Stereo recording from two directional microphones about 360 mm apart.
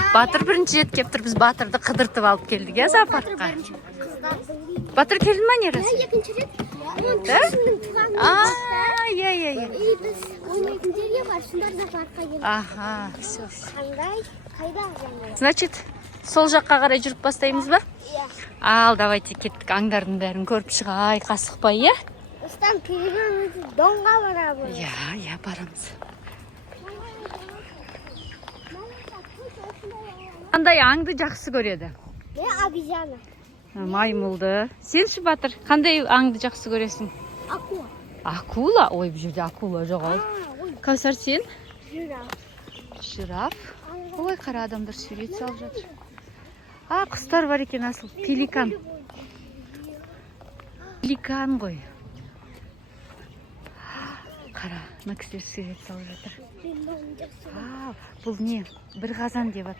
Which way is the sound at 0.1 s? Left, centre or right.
Centre.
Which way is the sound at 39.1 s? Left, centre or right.
Centre.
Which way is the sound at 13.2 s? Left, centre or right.
Left.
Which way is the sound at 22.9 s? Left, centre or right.
Left.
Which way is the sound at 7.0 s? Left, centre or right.
Right.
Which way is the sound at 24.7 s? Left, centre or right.
Centre.